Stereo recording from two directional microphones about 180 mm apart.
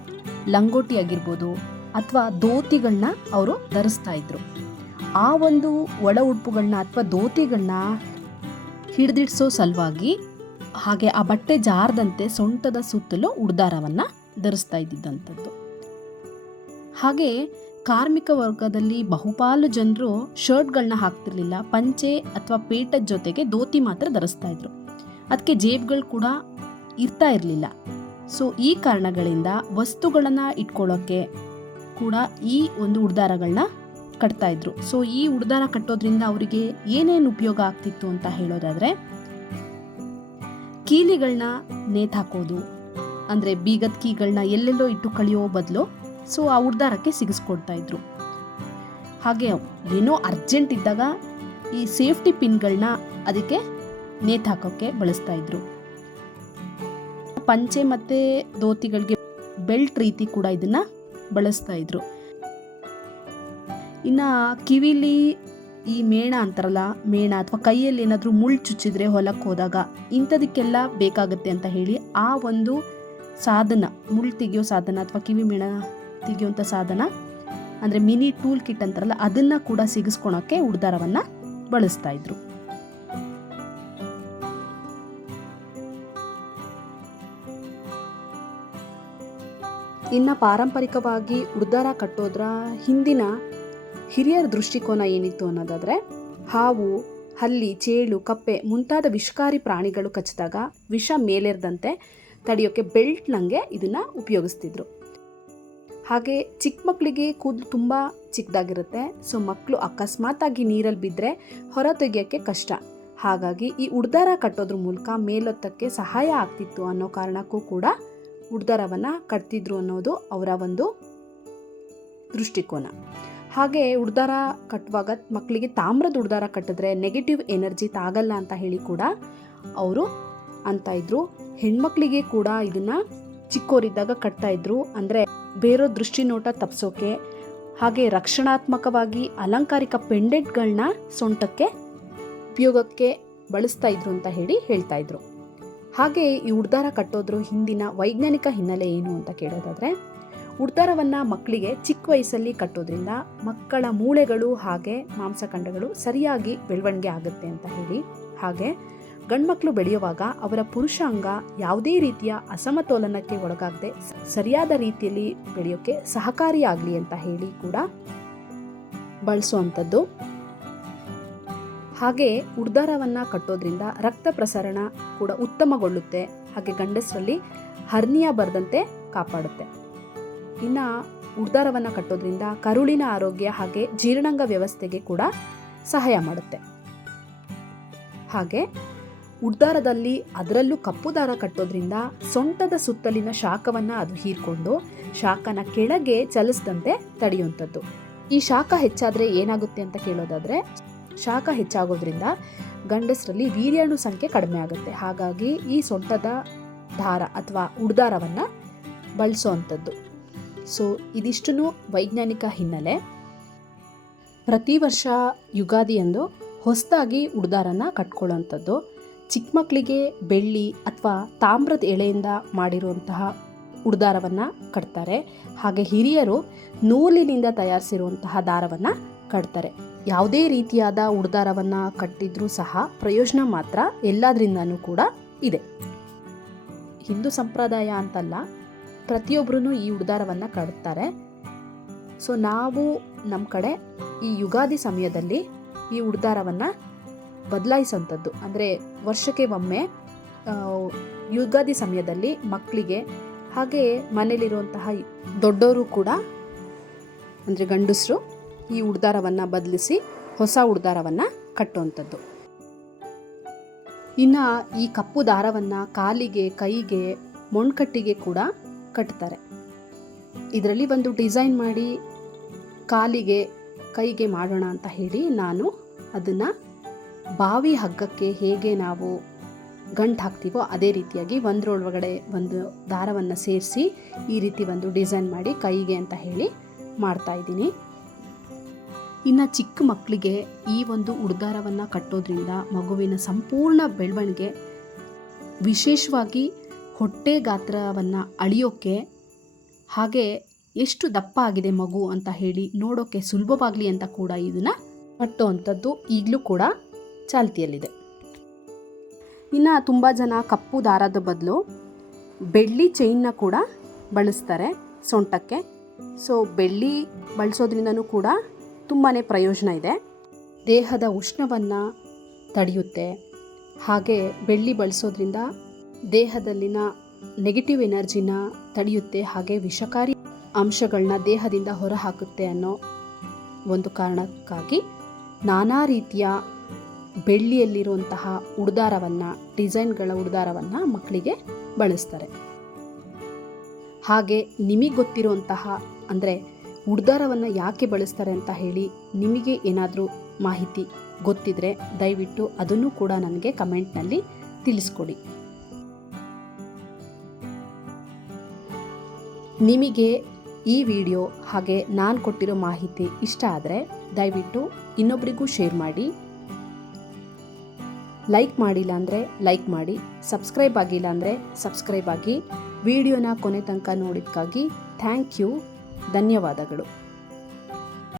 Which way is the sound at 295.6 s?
20° left (ahead or behind).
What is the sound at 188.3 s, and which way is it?
Speech, 15° left (ahead or behind).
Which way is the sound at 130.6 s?
20° left (ahead or behind).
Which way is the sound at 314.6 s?
10° left (ahead or behind).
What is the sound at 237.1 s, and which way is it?
Speech, 20° left (ahead or behind).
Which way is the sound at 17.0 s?
20° left (ahead or behind).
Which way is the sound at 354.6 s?
25° left (ahead or behind).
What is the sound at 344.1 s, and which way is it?
Speech, 20° left (ahead or behind).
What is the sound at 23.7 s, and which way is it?
Speech, 25° left (ahead or behind).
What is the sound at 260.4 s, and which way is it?
A woman's voice, 20° left (ahead or behind).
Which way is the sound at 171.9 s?
15° left (ahead or behind).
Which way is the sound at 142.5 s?
20° left (ahead or behind).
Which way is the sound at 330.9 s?
20° left (ahead or behind).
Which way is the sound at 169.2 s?
20° left (ahead or behind).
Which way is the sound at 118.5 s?
15° left (ahead or behind).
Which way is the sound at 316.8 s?
15° left (ahead or behind).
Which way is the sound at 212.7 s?
25° left (ahead or behind).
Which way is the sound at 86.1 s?
50° left (ahead or behind).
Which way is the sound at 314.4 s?
10° right (ahead or behind).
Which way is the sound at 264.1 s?
20° left (ahead or behind).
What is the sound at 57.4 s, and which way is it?
Speech, 20° left (ahead or behind).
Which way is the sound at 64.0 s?
20° left (ahead or behind).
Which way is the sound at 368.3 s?
20° left (ahead or behind).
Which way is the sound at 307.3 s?
20° left (ahead or behind).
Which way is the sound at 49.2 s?
20° left (ahead or behind).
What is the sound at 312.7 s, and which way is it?
Speech, 10° left (ahead or behind).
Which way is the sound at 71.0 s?
20° left (ahead or behind).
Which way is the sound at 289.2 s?
20° left (ahead or behind).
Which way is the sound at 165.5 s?
15° left (ahead or behind).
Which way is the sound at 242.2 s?
15° left (ahead or behind).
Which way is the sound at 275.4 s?
15° left (ahead or behind).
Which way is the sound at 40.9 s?
25° left (ahead or behind).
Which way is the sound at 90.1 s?
20° left (ahead or behind).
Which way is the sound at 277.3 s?
20° left (ahead or behind).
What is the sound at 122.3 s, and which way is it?
A woman's voice, 15° left (ahead or behind).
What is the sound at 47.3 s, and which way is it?
Speech, 20° left (ahead or behind).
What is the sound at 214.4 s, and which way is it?
A woman's voice, 20° left (ahead or behind).